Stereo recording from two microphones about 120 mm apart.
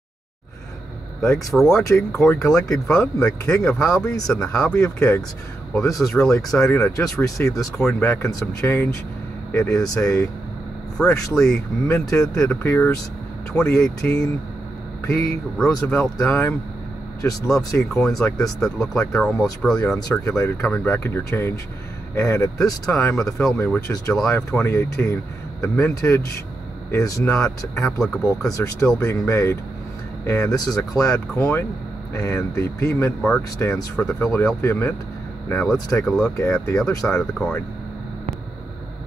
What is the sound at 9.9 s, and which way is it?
Speech, 15° left (ahead or behind).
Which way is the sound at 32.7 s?
10° left (ahead or behind).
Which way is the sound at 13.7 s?
10° left (ahead or behind).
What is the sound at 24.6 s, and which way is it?
Speech, 20° left (ahead or behind).